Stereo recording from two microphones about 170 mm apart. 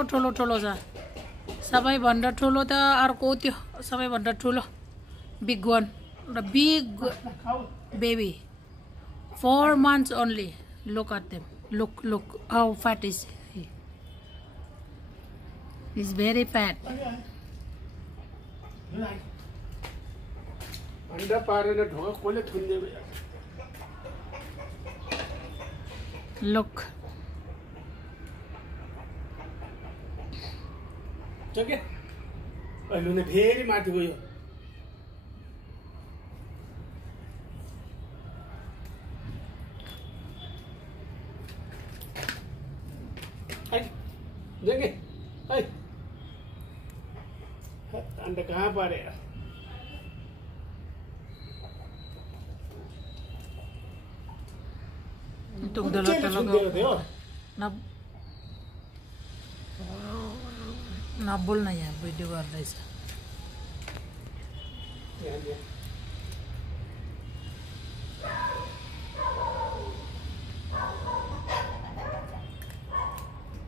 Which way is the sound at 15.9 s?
10° left (ahead or behind).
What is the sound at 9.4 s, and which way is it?
A woman's voice, centre (ahead or behind).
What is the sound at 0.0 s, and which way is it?
A woman's voice, 5° right (ahead or behind).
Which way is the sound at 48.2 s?
50° right (ahead or behind).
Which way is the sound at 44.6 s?
50° right (ahead or behind).